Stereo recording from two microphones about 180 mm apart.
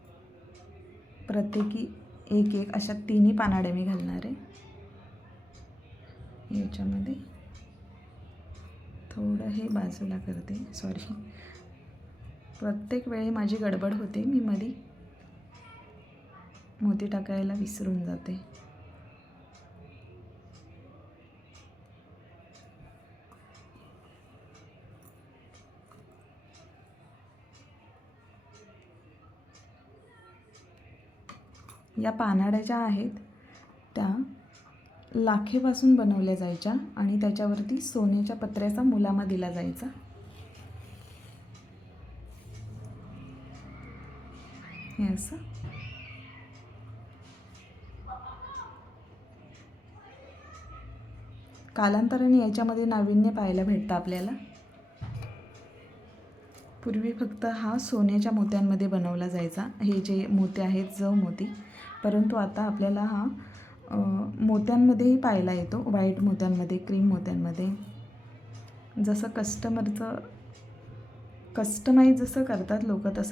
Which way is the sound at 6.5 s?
Centre (ahead or behind).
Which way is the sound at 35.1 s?
25° left (ahead or behind).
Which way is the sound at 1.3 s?
10° left (ahead or behind).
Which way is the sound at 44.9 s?
10° left (ahead or behind).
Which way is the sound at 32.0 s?
5° left (ahead or behind).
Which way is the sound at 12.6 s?
5° left (ahead or behind).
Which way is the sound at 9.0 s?
10° left (ahead or behind).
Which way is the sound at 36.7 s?
20° left (ahead or behind).